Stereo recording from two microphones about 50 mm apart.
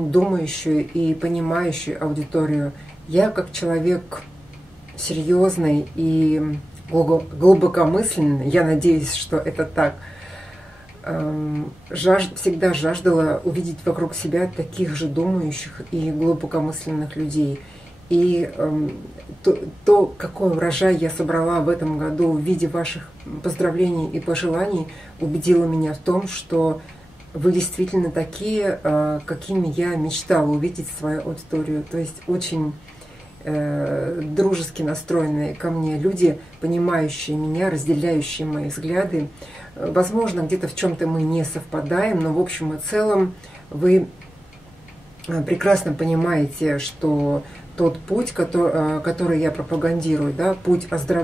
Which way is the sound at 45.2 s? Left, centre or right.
Centre.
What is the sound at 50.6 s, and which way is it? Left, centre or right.
Speech, centre.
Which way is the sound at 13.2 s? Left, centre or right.
Centre.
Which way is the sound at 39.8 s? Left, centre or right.
Centre.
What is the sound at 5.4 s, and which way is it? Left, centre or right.
Speech, centre.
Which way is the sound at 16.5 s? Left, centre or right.
Centre.